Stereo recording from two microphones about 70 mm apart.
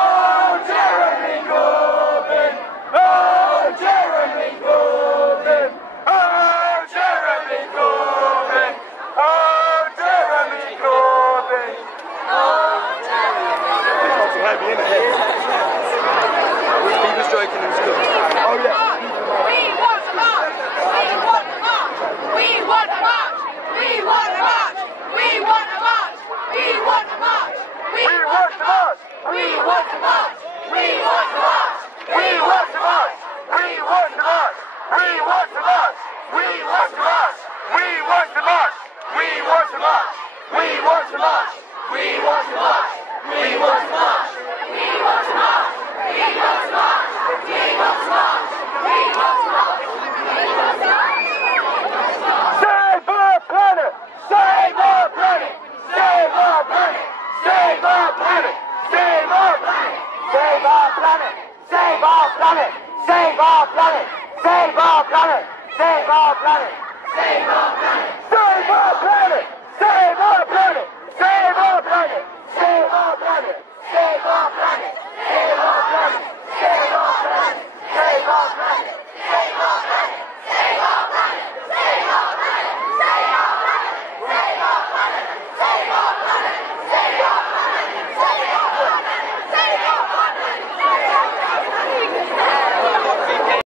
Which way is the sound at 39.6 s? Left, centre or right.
Centre.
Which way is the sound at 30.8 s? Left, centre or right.
Right.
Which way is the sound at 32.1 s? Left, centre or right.
Right.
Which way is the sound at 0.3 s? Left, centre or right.
Left.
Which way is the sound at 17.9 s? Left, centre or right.
Right.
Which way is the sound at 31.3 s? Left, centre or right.
Right.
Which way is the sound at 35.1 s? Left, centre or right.
Right.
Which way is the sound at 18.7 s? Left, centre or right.
Right.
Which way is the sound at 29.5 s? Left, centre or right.
Left.